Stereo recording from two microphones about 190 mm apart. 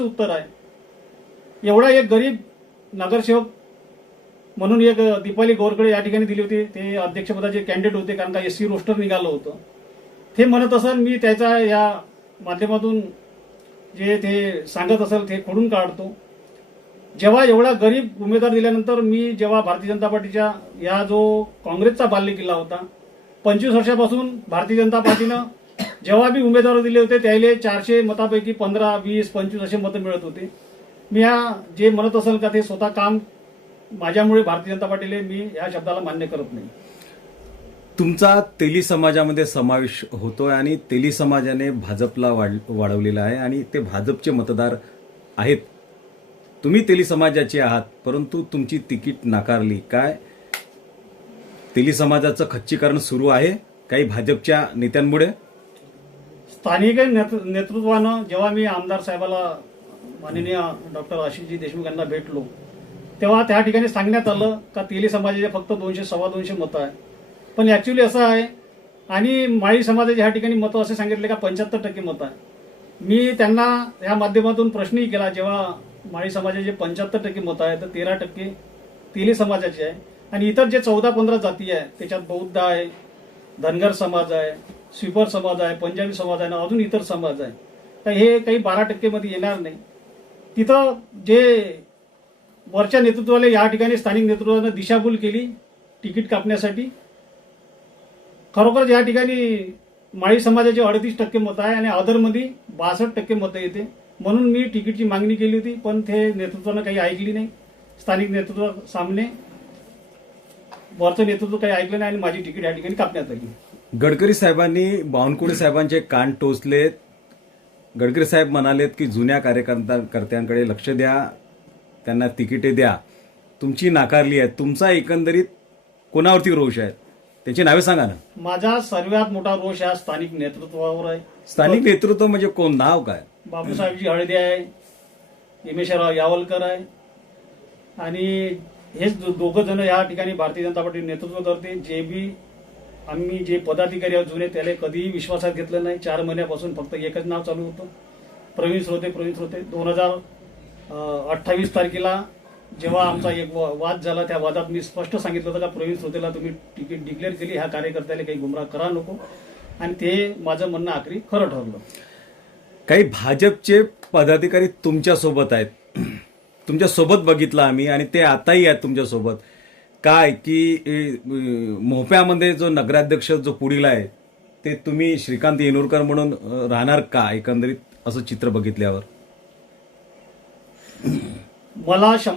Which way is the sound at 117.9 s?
55° left (ahead or behind).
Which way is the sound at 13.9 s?
5° left (ahead or behind).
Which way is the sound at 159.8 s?
5° left (ahead or behind).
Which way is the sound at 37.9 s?
50° left (ahead or behind).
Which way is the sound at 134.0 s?
Centre (ahead or behind).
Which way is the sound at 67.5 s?
5° left (ahead or behind).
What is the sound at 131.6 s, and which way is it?
Speech, 60° left (ahead or behind).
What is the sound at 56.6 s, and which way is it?
Speech, 5° left (ahead or behind).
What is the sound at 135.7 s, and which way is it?
Speech, 5° left (ahead or behind).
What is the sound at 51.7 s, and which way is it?
Speech, 55° left (ahead or behind).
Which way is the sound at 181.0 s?
55° left (ahead or behind).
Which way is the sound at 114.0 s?
55° left (ahead or behind).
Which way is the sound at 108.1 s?
5° left (ahead or behind).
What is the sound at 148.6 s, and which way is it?
A man's voice, 5° left (ahead or behind).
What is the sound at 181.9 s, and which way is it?
A man's voice, 5° left (ahead or behind).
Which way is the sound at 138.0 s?
5° left (ahead or behind).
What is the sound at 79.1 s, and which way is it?
A man's voice, 5° left (ahead or behind).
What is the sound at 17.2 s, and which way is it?
A man's voice, 5° left (ahead or behind).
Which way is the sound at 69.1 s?
5° left (ahead or behind).